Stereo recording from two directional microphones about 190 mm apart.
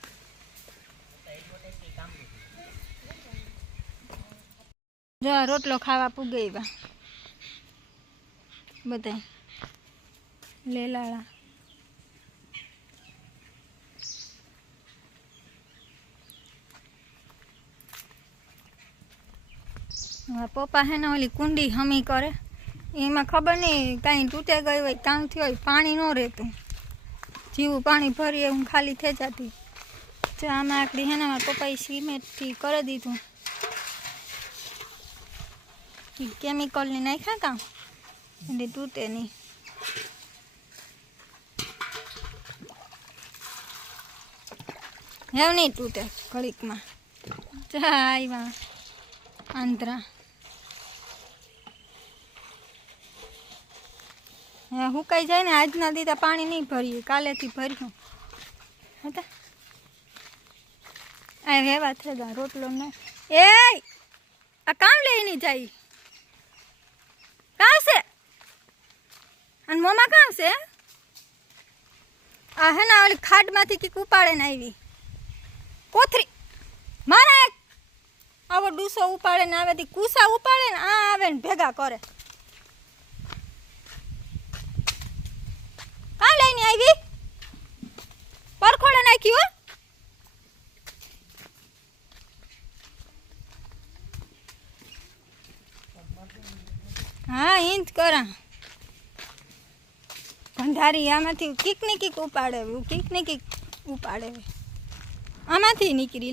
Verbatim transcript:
જો રોટલો ખાવા પૂગે એવા બધા લેલાળા. પપ્પા હે ને ઓલી કુંડી હમી કરે એમાં ખબર નહીં કાંઈ તૂટે ગયું હોય કામ થયું હોય પાણી ન રહેતું જીવું પાણી ભરીએ હું ખાલી થઈ જતી. જો આમાં આકડી હે ને મારા પપ્પાએ સિમેન્ટથી કરી દીધું કેમિકલની નાખ્યા કામ એટલે તૂટે નહીં. હેવ નહીં તૂટે ઘડીકમાં. જા આવ્યા આંધ્રા હુકાઈ જાય ને આજના દીધા પાણી નહીં ભરીએ કાલેથી ભર્યું હતા. આ હેવા થયા રોટલો ને એ આ કામ લઈને જાય કામ છે અને મોમાં કામ છે આ હે ને ઓલી ખાડમાંથી કીક ઉપાડે ને આવી કોથરી મારા આવો ડૂસો ઉપાડે ને આવે કુસા ઉપાડે ને આ આવે ને ભેગા કરે. કાં લઈને આવી પરખોડે નાખ્યું હા ઈંજ કરા ભંડારી આમાંથી કીક ને કીક ઉપાડે કીક ને કીક ઉપાડે આમાંથી નીકળી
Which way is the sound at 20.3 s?
5° left (ahead or behind).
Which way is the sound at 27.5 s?
20° left (ahead or behind).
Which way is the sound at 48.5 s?
30° right (ahead or behind).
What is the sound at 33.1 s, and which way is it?
Dishes, 45° left (ahead or behind).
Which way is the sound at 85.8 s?
Centre (ahead or behind).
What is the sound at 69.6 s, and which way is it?
Speech, 10° left (ahead or behind).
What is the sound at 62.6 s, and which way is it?
Speech, 15° left (ahead or behind).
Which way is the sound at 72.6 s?
15° left (ahead or behind).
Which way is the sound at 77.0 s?
10° left (ahead or behind).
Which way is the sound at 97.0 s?
15° left (ahead or behind).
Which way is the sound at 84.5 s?
10° left (ahead or behind).